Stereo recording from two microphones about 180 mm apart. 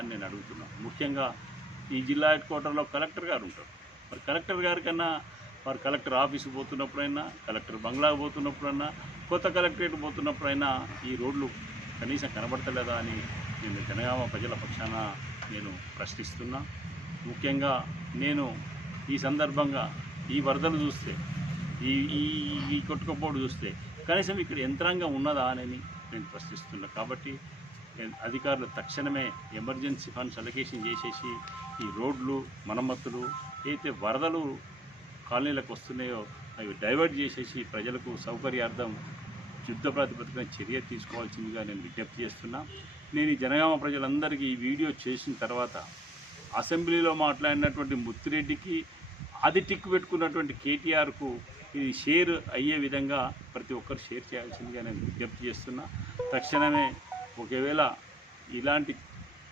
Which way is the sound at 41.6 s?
20° right (ahead or behind).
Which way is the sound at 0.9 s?
30° right (ahead or behind).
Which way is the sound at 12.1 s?
30° right (ahead or behind).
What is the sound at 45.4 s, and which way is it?
A man's voice, 20° right (ahead or behind).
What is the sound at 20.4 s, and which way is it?
Speech, 30° right (ahead or behind).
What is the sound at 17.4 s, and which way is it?
Speech, 25° right (ahead or behind).